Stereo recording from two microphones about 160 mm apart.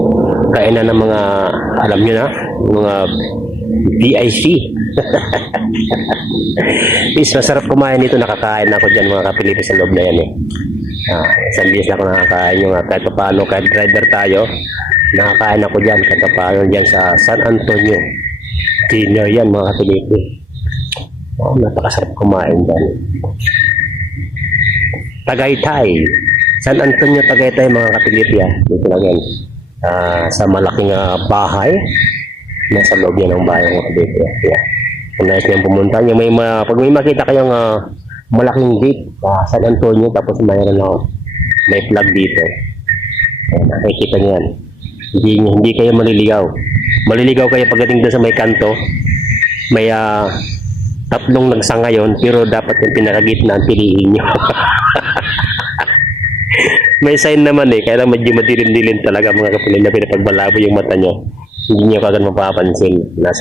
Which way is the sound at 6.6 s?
15° right (ahead or behind).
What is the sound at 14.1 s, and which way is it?
Speech, 15° right (ahead or behind).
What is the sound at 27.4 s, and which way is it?
Speech, 15° right (ahead or behind).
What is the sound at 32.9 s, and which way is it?
A man's voice, centre (ahead or behind).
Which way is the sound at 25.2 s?
10° right (ahead or behind).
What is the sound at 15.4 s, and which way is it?
Speech, 20° right (ahead or behind).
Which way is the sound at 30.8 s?
20° right (ahead or behind).